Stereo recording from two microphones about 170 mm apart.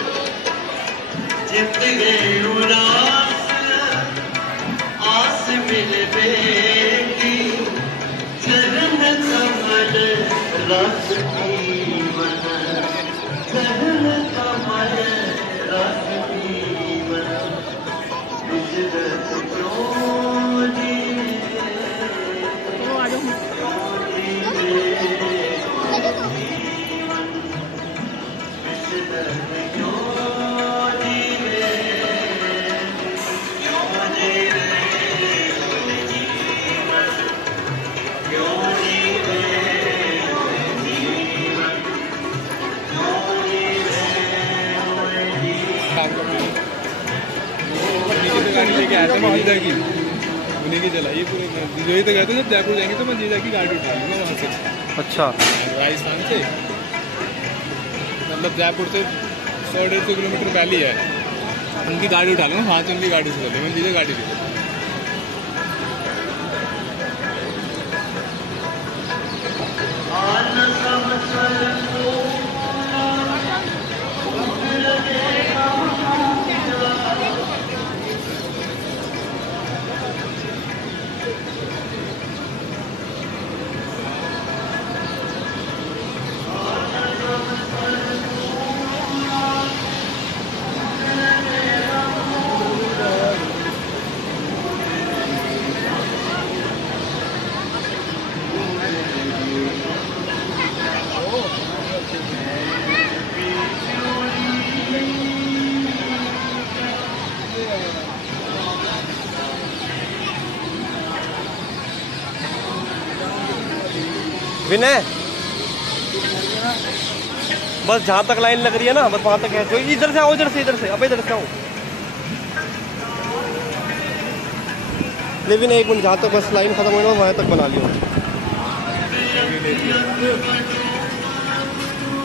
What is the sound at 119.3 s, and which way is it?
Speech, centre (ahead or behind).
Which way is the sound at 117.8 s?
5° left (ahead or behind).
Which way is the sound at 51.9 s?
65° right (ahead or behind).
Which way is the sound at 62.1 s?
55° right (ahead or behind).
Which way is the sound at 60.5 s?
55° right (ahead or behind).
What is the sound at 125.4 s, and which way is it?
A man's voice, 30° left (ahead or behind).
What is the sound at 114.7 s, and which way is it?
Speech, centre (ahead or behind).